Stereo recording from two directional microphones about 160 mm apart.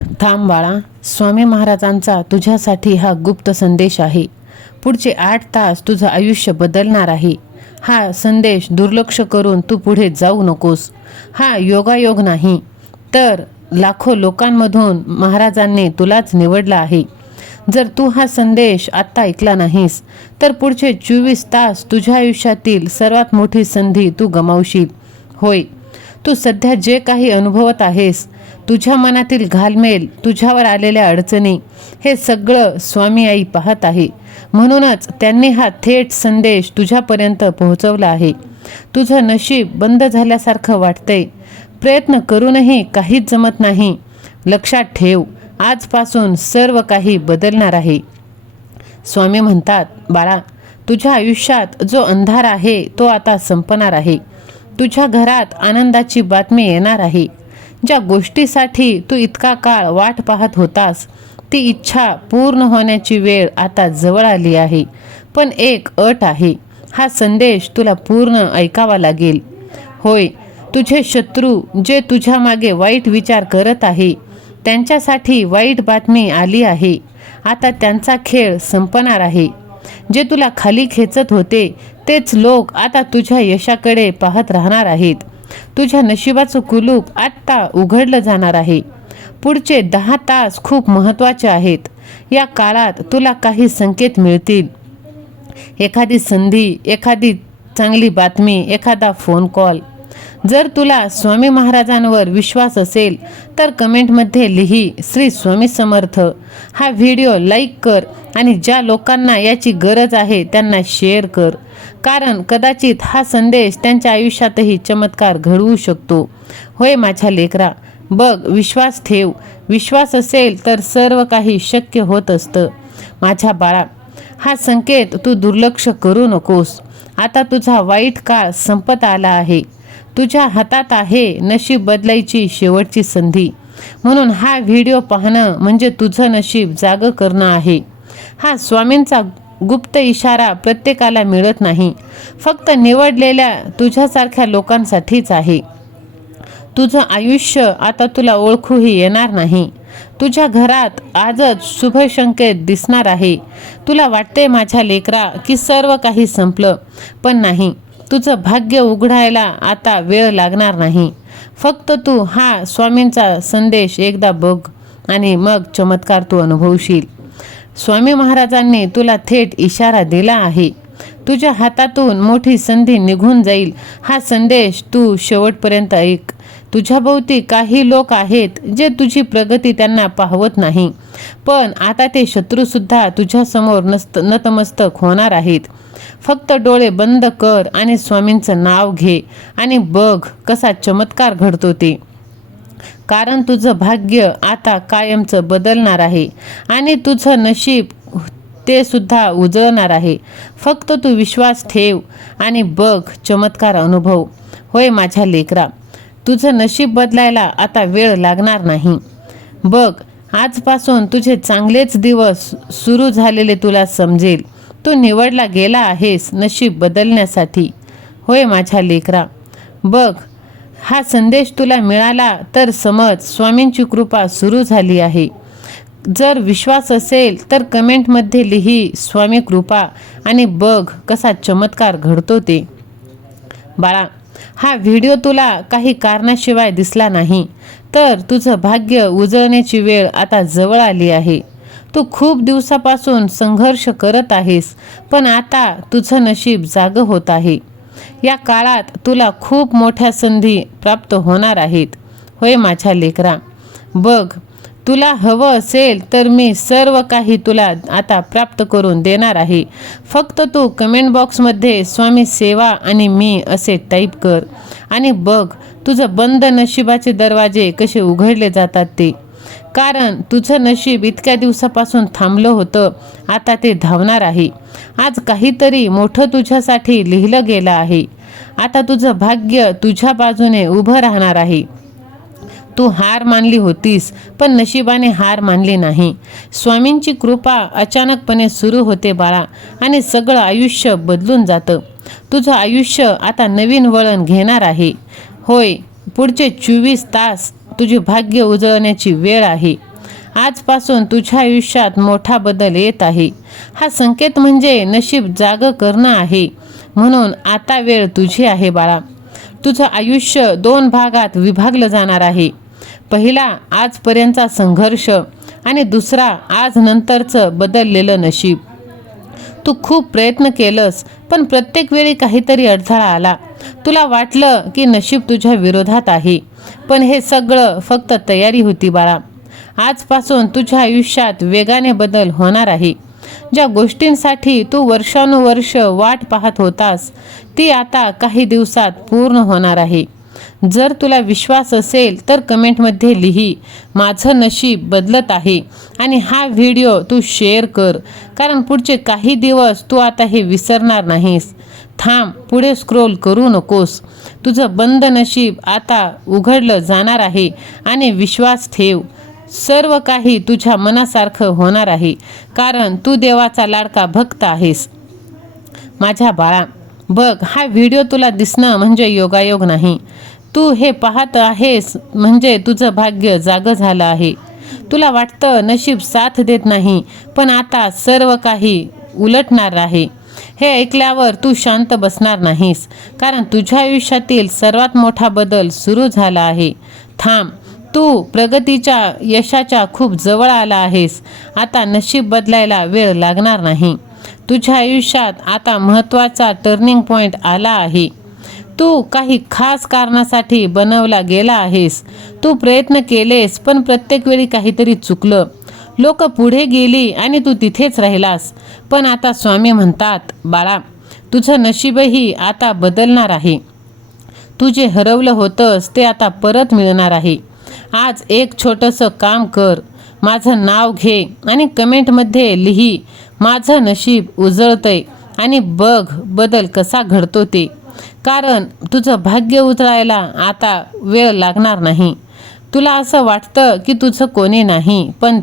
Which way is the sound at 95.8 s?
50° left (ahead or behind).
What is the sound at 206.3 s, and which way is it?
A woman's voice, 45° left (ahead or behind).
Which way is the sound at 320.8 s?
40° left (ahead or behind).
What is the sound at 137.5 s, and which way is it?
A woman's voice, 45° left (ahead or behind).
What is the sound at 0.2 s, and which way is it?
Speech, 45° left (ahead or behind).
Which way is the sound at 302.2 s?
45° left (ahead or behind).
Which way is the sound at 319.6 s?
40° left (ahead or behind).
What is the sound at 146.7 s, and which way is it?
A woman's voice, 40° left (ahead or behind).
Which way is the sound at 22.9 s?
50° left (ahead or behind).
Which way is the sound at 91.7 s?
50° left (ahead or behind).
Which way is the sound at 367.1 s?
45° left (ahead or behind).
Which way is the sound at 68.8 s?
50° left (ahead or behind).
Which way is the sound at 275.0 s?
45° left (ahead or behind).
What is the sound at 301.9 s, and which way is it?
A woman's voice, 30° left (ahead or behind).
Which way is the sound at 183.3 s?
40° left (ahead or behind).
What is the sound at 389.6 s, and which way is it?
Speech, 40° left (ahead or behind).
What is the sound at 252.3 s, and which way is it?
A woman's voice, 45° left (ahead or behind).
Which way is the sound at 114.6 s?
45° left (ahead or behind).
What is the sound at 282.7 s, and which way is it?
A woman's voice, 45° left (ahead or behind).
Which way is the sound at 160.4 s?
45° left (ahead or behind).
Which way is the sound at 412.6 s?
35° left (ahead or behind).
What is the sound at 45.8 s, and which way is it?
A woman's voice, 45° left (ahead or behind).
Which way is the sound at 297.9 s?
45° left (ahead or behind).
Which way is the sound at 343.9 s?
35° left (ahead or behind).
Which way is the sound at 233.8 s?
45° left (ahead or behind).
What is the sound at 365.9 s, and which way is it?
A woman's voice, 40° left (ahead or behind).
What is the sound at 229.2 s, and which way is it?
A woman's voice, 45° left (ahead or behind).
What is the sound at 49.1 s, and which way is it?
A woman's voice, 45° left (ahead or behind).